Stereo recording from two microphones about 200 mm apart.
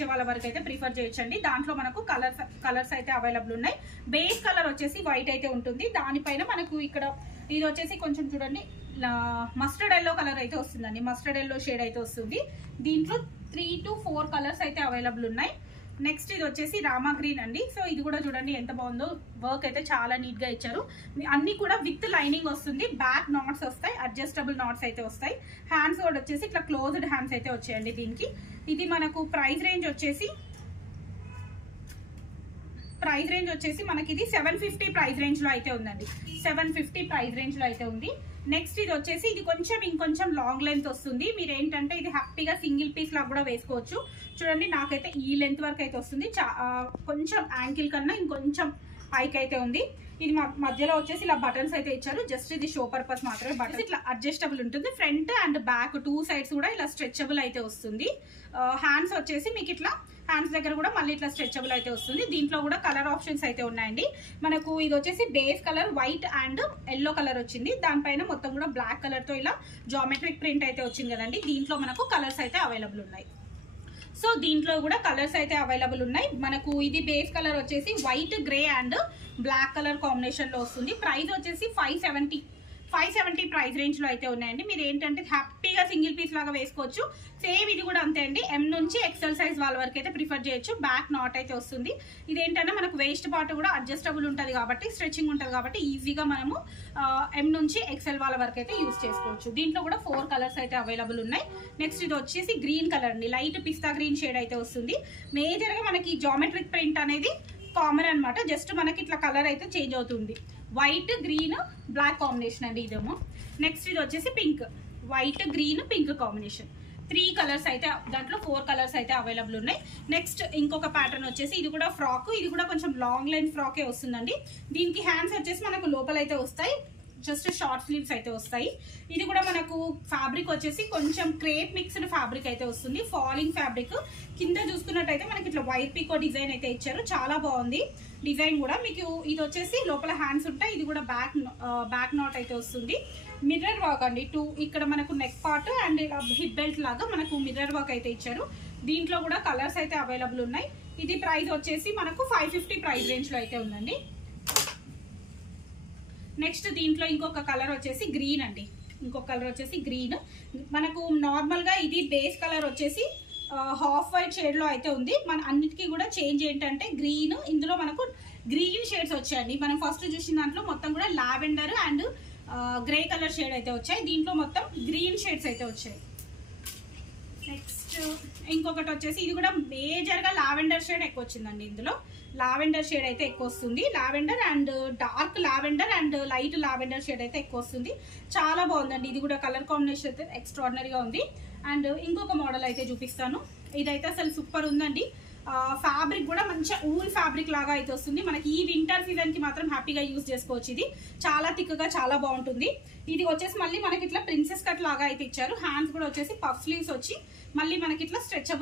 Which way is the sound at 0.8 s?
15° right (ahead or behind).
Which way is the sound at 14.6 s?
5° right (ahead or behind).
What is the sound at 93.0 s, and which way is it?
A woman's voice, 5° right (ahead or behind).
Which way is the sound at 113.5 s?
5° right (ahead or behind).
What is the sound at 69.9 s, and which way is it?
A woman's voice, 5° right (ahead or behind).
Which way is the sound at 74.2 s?
5° right (ahead or behind).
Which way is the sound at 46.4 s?
10° right (ahead or behind).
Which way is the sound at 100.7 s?
5° right (ahead or behind).